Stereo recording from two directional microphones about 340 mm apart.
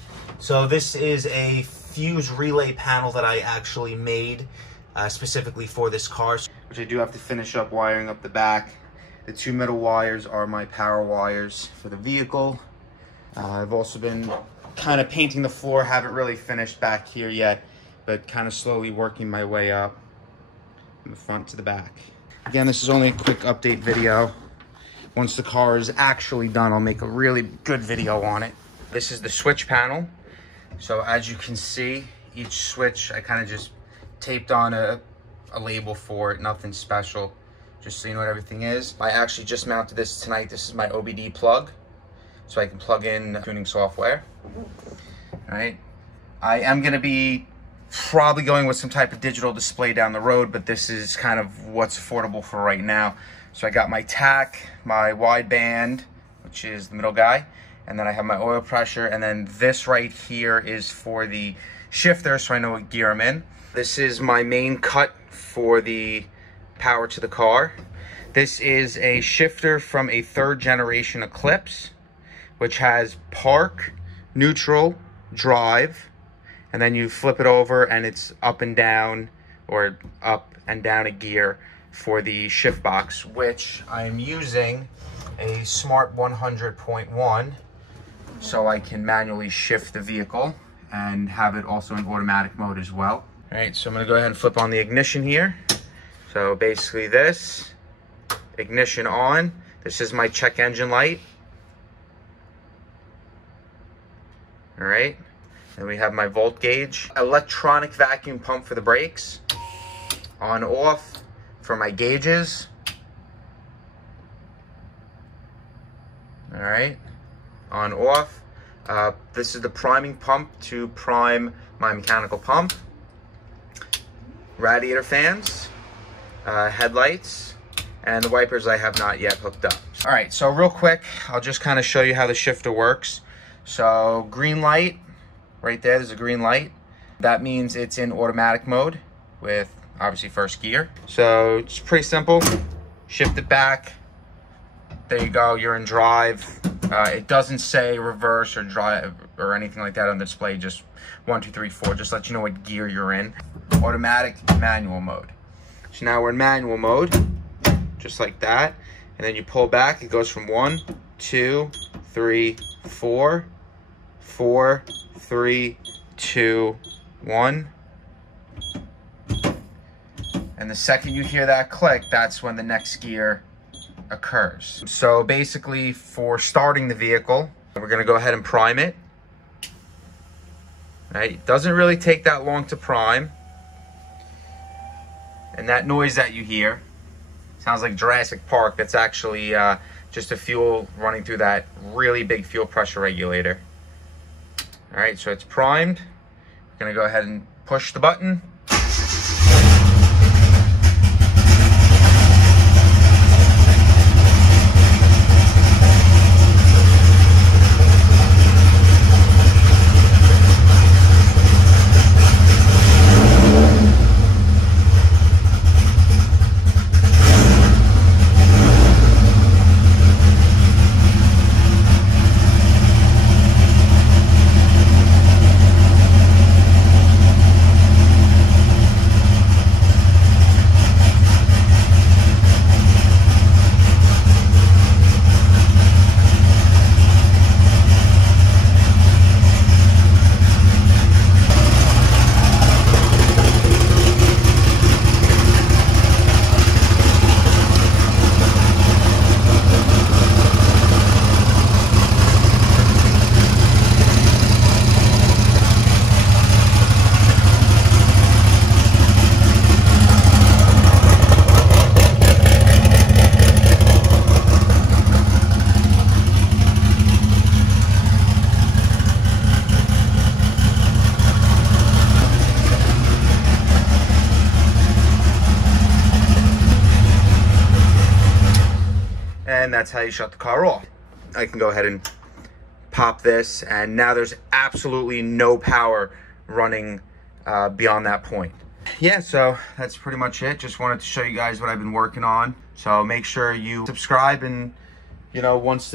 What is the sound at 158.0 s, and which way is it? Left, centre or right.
Speech, centre.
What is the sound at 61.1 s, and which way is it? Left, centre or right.
Speech, centre.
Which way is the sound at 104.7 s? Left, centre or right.
Centre.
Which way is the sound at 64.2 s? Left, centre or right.
Centre.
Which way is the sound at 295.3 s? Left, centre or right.
Centre.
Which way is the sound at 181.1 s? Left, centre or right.
Centre.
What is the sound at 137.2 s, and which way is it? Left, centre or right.
Speech, centre.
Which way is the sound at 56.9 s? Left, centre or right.
Centre.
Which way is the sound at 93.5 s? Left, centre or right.
Centre.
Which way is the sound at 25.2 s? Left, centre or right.
Centre.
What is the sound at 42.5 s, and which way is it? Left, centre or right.
Speech, centre.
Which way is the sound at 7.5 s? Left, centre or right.
Centre.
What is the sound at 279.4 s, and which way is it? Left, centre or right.
Speech, centre.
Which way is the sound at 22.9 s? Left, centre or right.
Centre.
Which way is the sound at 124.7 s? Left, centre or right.
Centre.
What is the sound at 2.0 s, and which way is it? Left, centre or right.
Speech, centre.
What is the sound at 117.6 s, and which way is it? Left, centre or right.
Speech, centre.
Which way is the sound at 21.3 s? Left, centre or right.
Centre.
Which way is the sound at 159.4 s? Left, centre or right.
Centre.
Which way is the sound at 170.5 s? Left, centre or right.
Centre.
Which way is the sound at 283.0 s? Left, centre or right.
Centre.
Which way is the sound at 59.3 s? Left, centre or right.
Centre.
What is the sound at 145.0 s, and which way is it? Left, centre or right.
Speech, centre.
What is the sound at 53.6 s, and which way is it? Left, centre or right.
Speech, centre.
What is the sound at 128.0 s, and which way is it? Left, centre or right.
Speech, centre.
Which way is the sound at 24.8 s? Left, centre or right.
Centre.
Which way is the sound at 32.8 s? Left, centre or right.
Centre.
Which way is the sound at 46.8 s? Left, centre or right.
Centre.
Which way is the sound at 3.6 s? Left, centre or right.
Centre.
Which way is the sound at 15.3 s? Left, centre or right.
Centre.